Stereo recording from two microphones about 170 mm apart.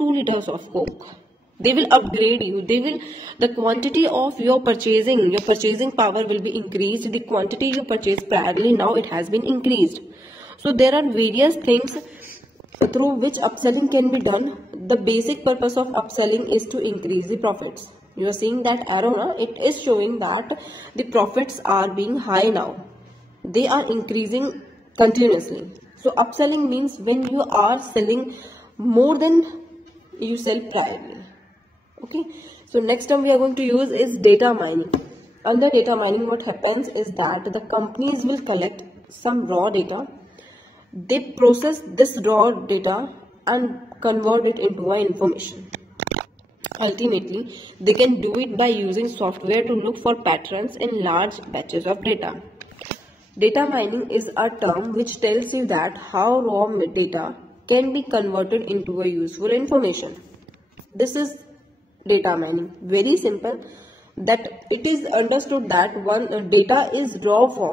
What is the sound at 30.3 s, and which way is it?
A woman's voice, 30° right (ahead or behind).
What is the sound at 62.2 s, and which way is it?
A woman's voice, 20° right (ahead or behind).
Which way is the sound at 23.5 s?
25° right (ahead or behind).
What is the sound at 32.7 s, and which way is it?
A woman's voice, 20° right (ahead or behind).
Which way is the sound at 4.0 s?
15° right (ahead or behind).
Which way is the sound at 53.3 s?
10° right (ahead or behind).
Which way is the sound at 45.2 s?
10° right (ahead or behind).